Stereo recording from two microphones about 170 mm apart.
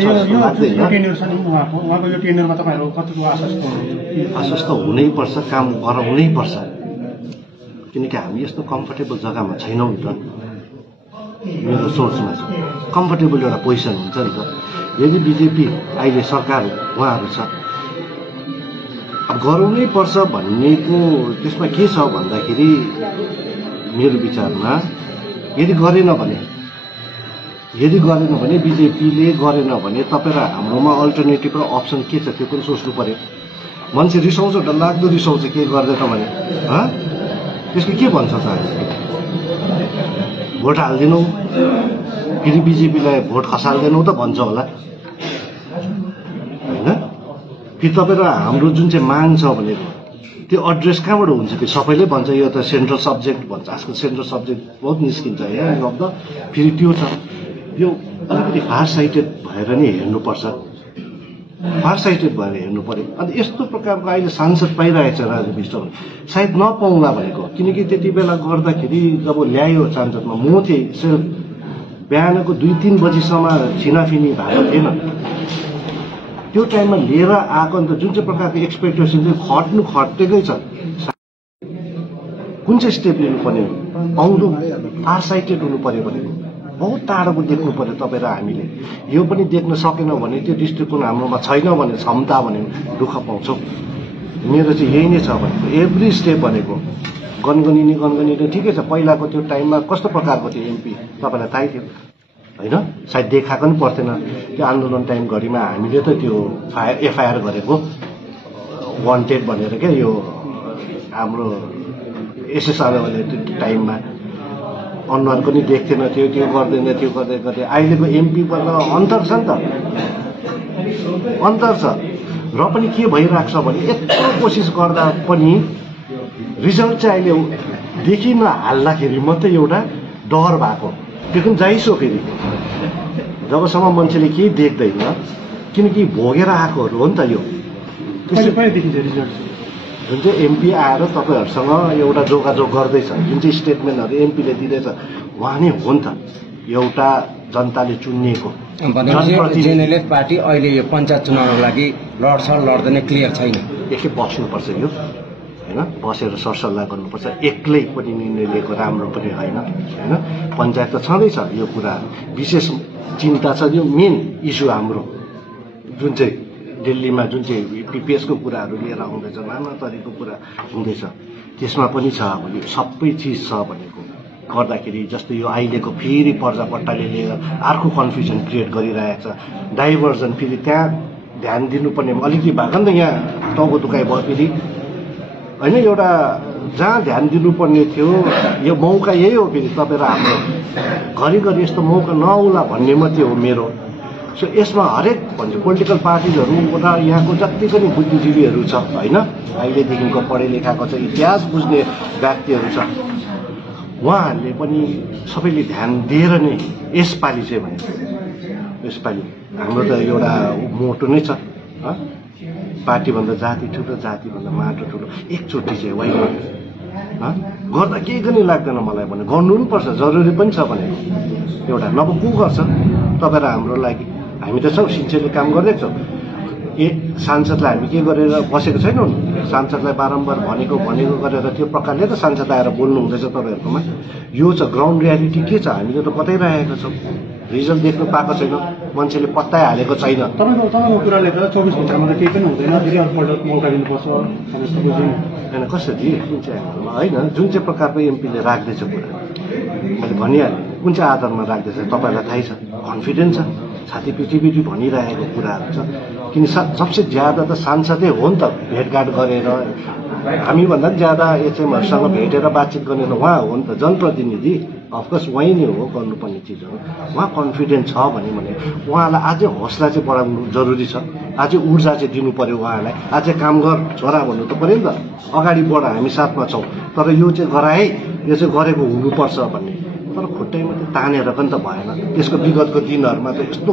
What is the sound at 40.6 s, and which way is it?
A man's voice, 5° right (ahead or behind).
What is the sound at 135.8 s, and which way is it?
Speech, centre (ahead or behind).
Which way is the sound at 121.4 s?
5° left (ahead or behind).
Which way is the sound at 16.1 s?
Centre (ahead or behind).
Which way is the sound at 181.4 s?
10° left (ahead or behind).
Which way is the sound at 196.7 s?
Centre (ahead or behind).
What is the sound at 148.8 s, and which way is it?
A man's voice, 65° right (ahead or behind).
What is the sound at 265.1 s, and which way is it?
A man's voice, centre (ahead or behind).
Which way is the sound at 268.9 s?
10° left (ahead or behind).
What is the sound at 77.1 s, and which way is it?
A man's voice, 5° left (ahead or behind).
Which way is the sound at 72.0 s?
Centre (ahead or behind).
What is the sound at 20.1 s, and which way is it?
Speech, 20° left (ahead or behind).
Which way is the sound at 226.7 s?
Centre (ahead or behind).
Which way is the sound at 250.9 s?
Centre (ahead or behind).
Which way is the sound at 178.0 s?
Centre (ahead or behind).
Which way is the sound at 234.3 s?
Centre (ahead or behind).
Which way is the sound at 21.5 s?
Centre (ahead or behind).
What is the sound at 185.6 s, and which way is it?
A man's voice, 5° left (ahead or behind).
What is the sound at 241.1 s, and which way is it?
A man's voice, 70° right (ahead or behind).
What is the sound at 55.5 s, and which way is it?
A man's voice, centre (ahead or behind).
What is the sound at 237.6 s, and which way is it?
A man's voice, centre (ahead or behind).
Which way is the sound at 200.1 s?
5° left (ahead or behind).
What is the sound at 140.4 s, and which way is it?
Speech, centre (ahead or behind).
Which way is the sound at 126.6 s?
5° left (ahead or behind).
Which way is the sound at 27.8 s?
10° right (ahead or behind).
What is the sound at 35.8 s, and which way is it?
A man's voice, 20° left (ahead or behind).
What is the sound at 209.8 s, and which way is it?
A man's voice, centre (ahead or behind).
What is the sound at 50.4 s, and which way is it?
A man's voice, centre (ahead or behind).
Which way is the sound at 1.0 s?
80° right.